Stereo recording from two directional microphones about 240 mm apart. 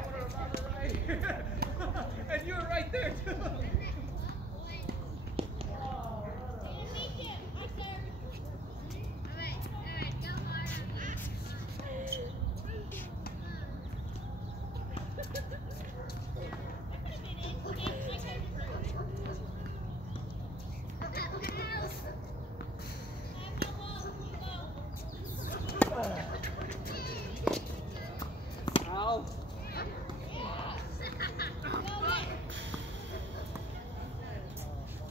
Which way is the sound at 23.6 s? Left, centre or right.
Right.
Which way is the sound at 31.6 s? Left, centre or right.
Right.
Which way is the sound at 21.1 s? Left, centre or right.
Left.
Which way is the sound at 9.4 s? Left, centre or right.
Left.